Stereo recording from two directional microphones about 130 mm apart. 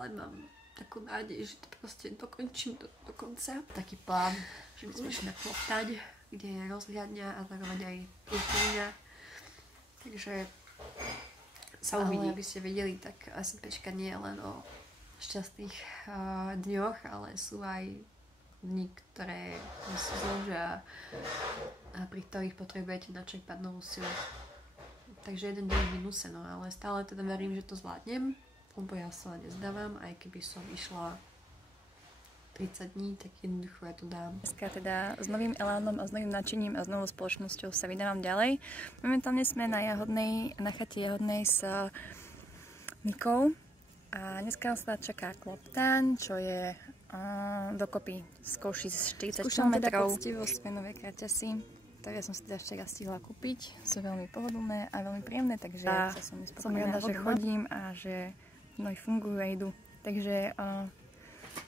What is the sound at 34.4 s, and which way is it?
Speech, 15° left (ahead or behind).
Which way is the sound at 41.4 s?
15° left (ahead or behind).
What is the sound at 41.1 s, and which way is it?
A woman's voice, 30° left (ahead or behind).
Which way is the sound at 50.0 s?
20° left (ahead or behind).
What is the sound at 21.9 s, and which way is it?
A woman's voice, 5° right (ahead or behind).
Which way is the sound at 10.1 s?
5° right (ahead or behind).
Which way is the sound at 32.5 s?
5° right (ahead or behind).